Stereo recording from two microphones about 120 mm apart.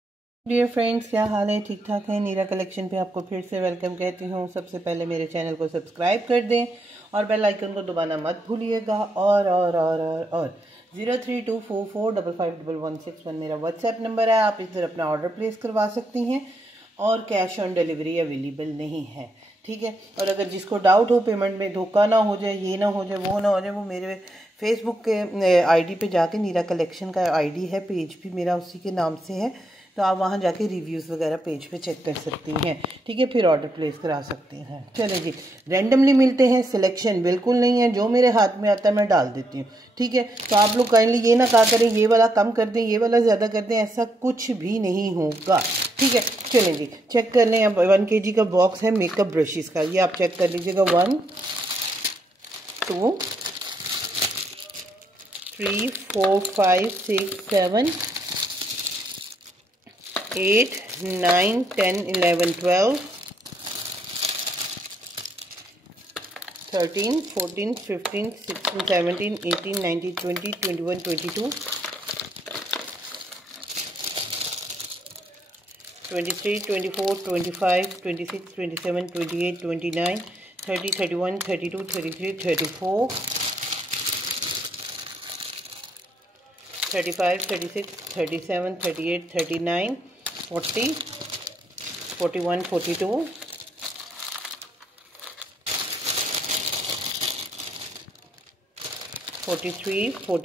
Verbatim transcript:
Dear friends, क्या हाल है? ठीक ठाक है? नीरा कलेक्शन पे आपको फिर से वेलकम कहती हूँ। सबसे पहले मेरे चैनल को सब्सक्राइब कर दें और बेल आइकन को दबाना मत भूलिएगा। और और और और और zero three to four four double five double one six one मेरा व्हाट्सएप नंबर है। आप इधर अपना ऑर्डर प्लेस करवा सकती हैं और कैश ऑन डिलीवरी अवेलेबल नहीं है, ठीक है। और अगर जिसको डाउट हो पेमेंट में धोखा ना हो जाए, ये ना हो जाए, वो ना हो जाए, वो मेरे फेसबुक के आईडी पे जाके, नीरा कलेक्शन का आईडी है, पेज भी मेरा उसी के नाम से है, तो आप वहाँ जाके रिव्यूज़ वगैरह पेज पे चेक कर सकती हैं, ठीक है। फिर ऑर्डर प्लेस करा सकते हैं। चले जी, रैंडमली मिलते हैं, सिलेक्शन बिल्कुल नहीं है, जो मेरे हाथ में आता है मैं डाल देती हूँ, ठीक है। तो आप लोग काइंडली ये ना कहा करें ये वाला कम कर दें, ये वाला ज़्यादा कर दें, ऐसा कुछ भी नहीं होगा, ठीक है। चलें जी, चेक कर लें। अब वन के जी का बॉक्स है मेकअप ब्रशेस का, ये आप चेक कर लीजिएगा। One two three four five six seven eight nine ten eleven twelve thirteen fourteen fifteen sixteen seventeen eighteen nineteen twenty twenty one twenty two twenty three twenty four twenty five twenty six twenty seven twenty eight twenty nine thirty thirty one thirty two thirty three thirty four thirty five thirty six thirty seven thirty eight thirty nine forty forty one forty two forty three forty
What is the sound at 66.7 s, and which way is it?
Speech, 30° right (ahead or behind).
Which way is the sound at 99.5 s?
10° right (ahead or behind).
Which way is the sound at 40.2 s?
30° right (ahead or behind).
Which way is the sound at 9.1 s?
20° right (ahead or behind).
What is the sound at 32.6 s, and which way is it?
Speech, 45° right (ahead or behind).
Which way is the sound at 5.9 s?
45° right (ahead or behind).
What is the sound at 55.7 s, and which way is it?
A woman's voice, 20° right (ahead or behind).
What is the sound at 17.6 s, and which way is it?
Speech, 40° right (ahead or behind).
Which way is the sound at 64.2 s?
55° right (ahead or behind).